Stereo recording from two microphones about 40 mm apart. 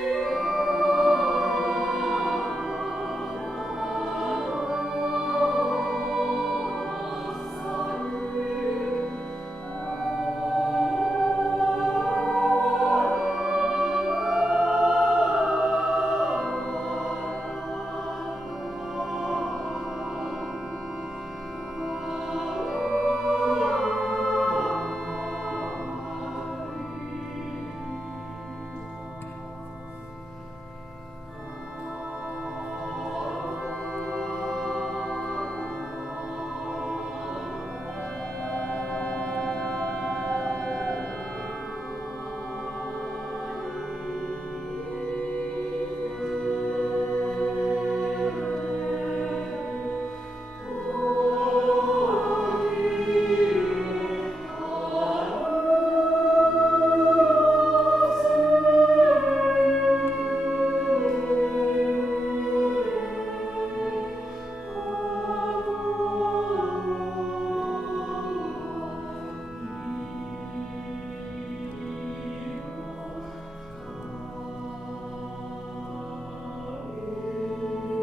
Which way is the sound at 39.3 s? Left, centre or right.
Centre.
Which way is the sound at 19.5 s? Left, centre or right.
Centre.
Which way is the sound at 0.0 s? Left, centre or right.
Centre.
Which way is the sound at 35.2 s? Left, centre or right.
Centre.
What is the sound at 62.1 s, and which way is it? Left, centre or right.
Music, centre.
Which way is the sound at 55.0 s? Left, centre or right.
Centre.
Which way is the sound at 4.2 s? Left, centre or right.
Centre.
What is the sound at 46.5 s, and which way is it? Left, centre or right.
Music, centre.